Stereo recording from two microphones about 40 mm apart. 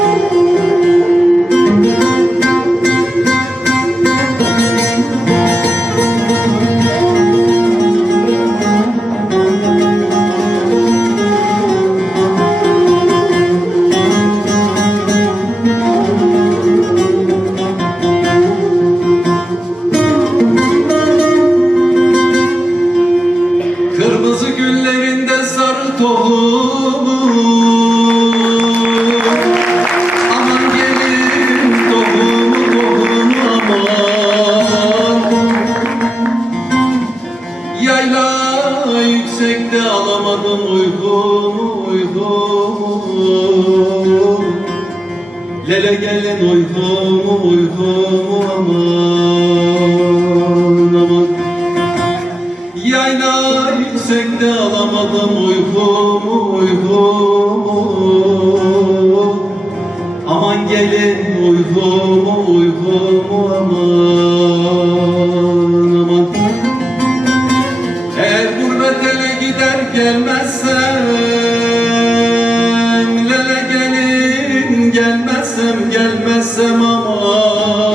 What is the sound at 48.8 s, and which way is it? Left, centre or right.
Music, centre.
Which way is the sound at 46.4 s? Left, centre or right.
Centre.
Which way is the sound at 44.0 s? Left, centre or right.
Centre.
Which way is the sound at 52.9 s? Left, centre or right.
Centre.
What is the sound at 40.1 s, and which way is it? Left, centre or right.
Mantra, centre.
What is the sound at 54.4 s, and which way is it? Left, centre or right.
Mantra, centre.